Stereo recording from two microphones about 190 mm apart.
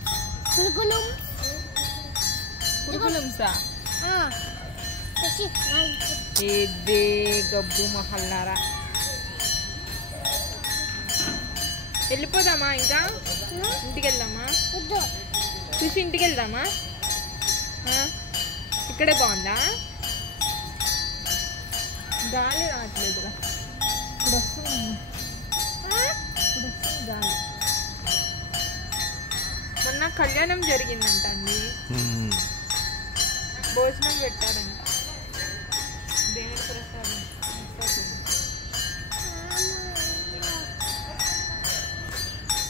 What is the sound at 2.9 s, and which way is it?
Music, 65° left (ahead or behind).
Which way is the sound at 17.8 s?
65° left (ahead or behind).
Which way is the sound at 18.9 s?
50° left (ahead or behind).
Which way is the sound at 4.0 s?
45° left (ahead or behind).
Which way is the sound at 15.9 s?
45° left (ahead or behind).